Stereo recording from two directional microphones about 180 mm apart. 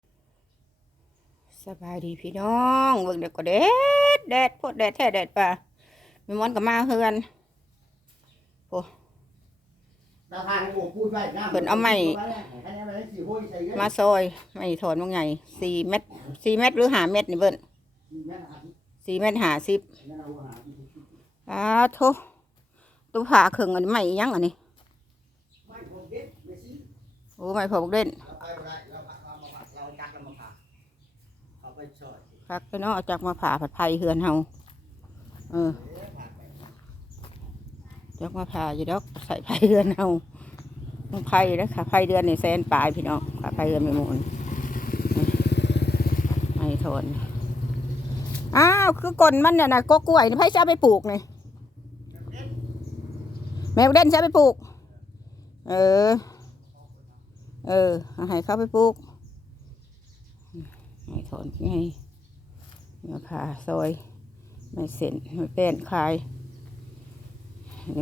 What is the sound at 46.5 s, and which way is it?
Vehicle, 5° left (ahead or behind).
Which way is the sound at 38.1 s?
5° left (ahead or behind).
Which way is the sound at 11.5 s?
Centre (ahead or behind).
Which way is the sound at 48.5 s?
15° left (ahead or behind).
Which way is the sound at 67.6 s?
5° left (ahead or behind).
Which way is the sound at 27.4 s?
Centre (ahead or behind).